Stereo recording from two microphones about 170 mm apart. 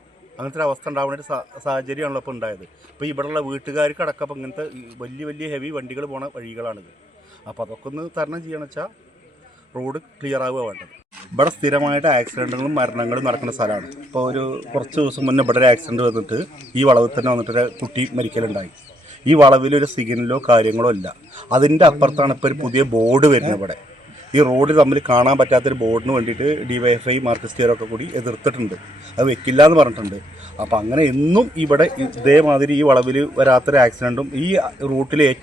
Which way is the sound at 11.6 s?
30° right (ahead or behind).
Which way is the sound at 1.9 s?
10° right (ahead or behind).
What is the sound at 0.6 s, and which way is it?
A man's voice, 25° right (ahead or behind).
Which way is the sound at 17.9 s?
35° right (ahead or behind).